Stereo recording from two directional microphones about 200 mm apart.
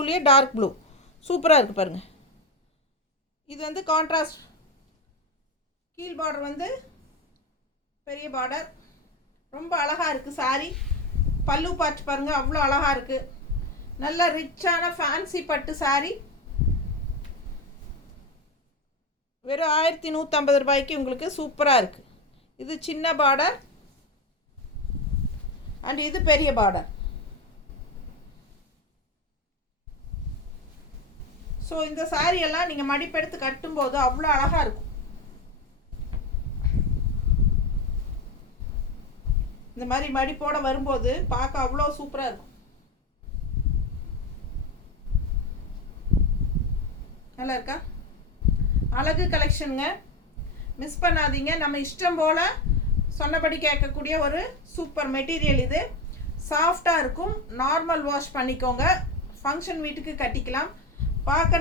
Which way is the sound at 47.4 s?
15° left (ahead or behind).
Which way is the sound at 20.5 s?
30° left (ahead or behind).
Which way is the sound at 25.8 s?
20° left (ahead or behind).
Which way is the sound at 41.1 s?
10° left (ahead or behind).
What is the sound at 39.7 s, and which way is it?
A woman's voice, 10° left (ahead or behind).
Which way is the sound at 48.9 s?
15° left (ahead or behind).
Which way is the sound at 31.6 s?
15° left (ahead or behind).